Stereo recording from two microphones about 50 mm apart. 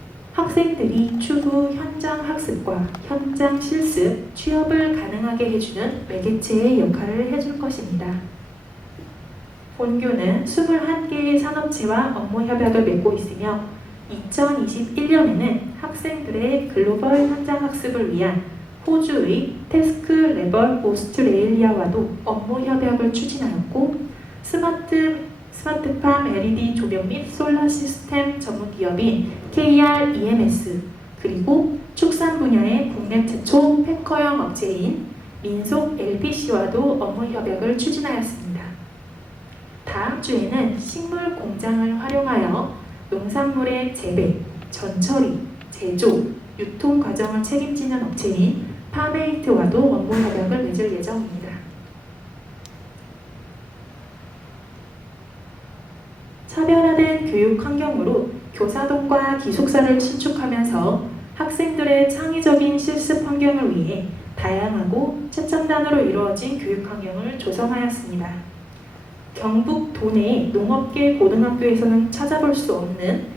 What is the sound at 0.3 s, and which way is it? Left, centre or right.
A woman's voice, right.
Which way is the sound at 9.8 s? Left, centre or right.
Right.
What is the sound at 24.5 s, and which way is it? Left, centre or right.
A woman's voice, right.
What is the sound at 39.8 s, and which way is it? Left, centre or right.
A woman's voice, right.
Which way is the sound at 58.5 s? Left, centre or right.
Right.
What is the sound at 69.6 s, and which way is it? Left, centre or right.
A woman's voice, right.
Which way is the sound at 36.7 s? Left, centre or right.
Right.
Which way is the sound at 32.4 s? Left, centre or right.
Right.